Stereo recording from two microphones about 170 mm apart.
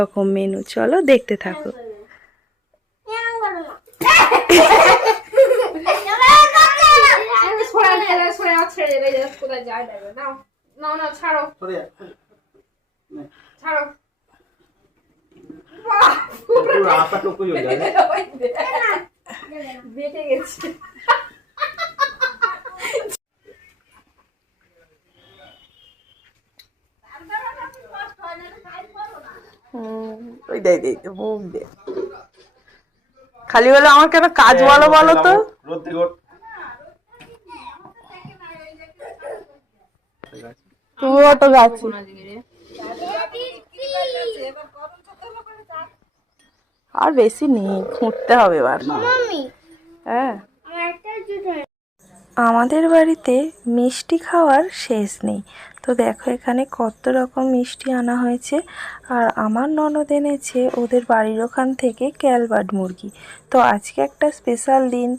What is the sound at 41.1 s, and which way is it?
A woman's voice, 15° right (ahead or behind).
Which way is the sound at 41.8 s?
40° right (ahead or behind).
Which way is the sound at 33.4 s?
10° right (ahead or behind).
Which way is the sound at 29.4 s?
15° right (ahead or behind).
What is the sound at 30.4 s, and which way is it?
Speech, 15° right (ahead or behind).